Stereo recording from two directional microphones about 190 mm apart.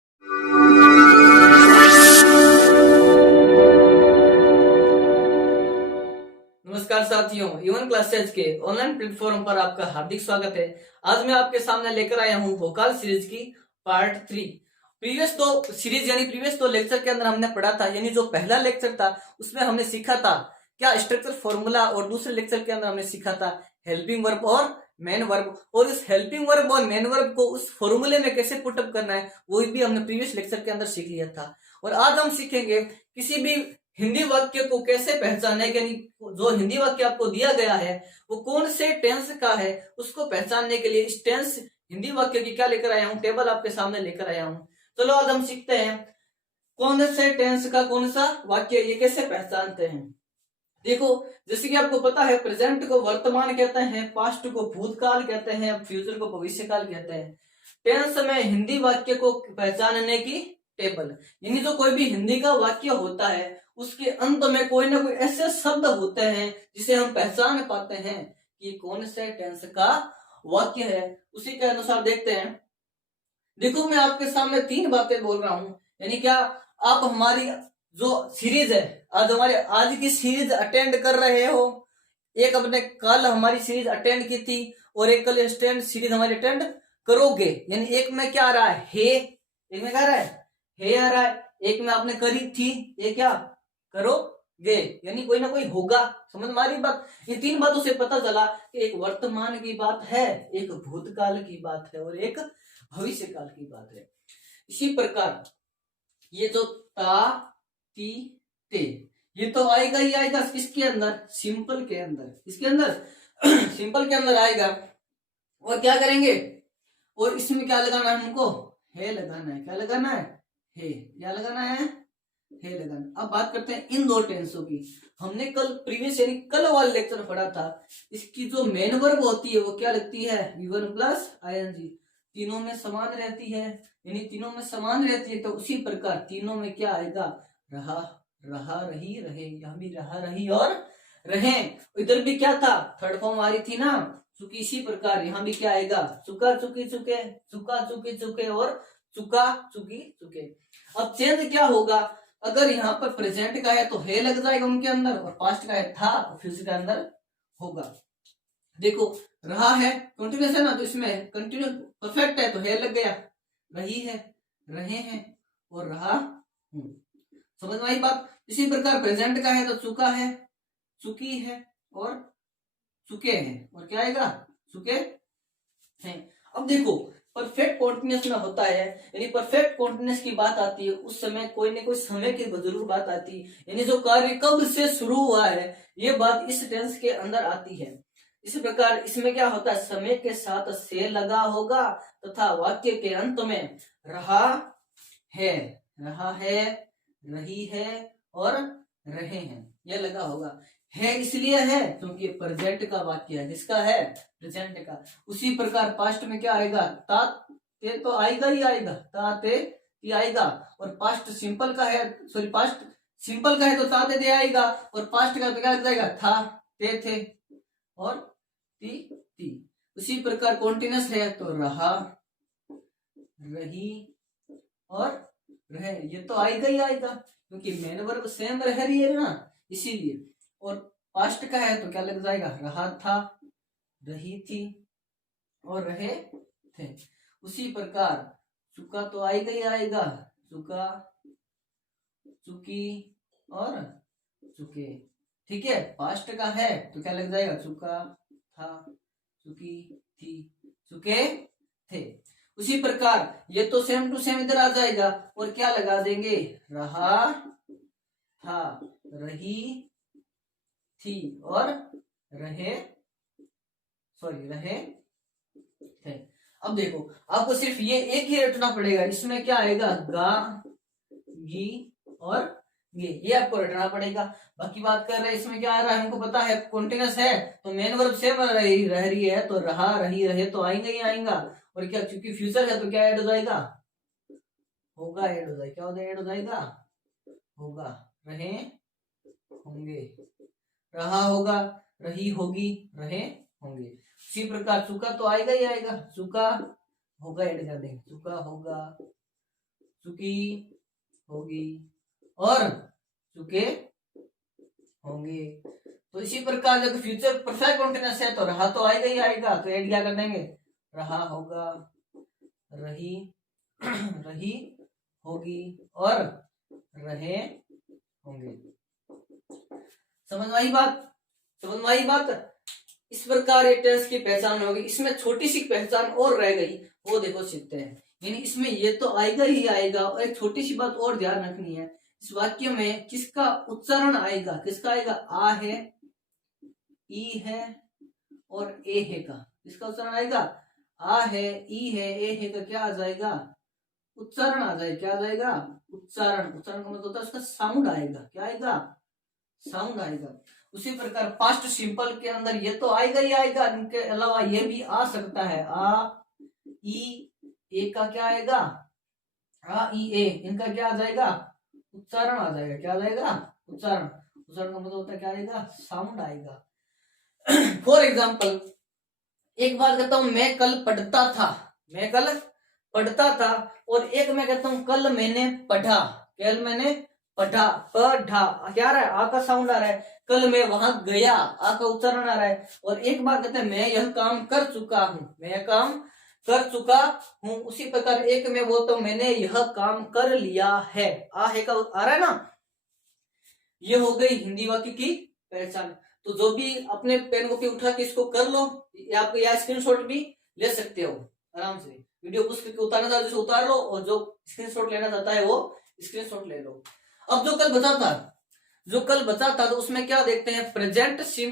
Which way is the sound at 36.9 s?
5° right (ahead or behind).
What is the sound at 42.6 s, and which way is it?
Speech, centre (ahead or behind).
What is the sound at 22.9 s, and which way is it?
Speech, 15° right (ahead or behind).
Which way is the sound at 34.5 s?
Centre (ahead or behind).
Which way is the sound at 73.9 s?
30° right (ahead or behind).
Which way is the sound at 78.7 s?
15° right (ahead or behind).